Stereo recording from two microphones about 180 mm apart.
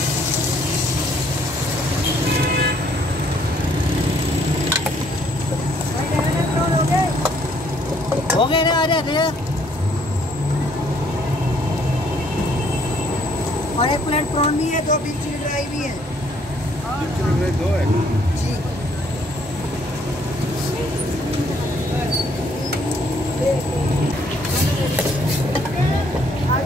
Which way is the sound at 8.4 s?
25° left (ahead or behind).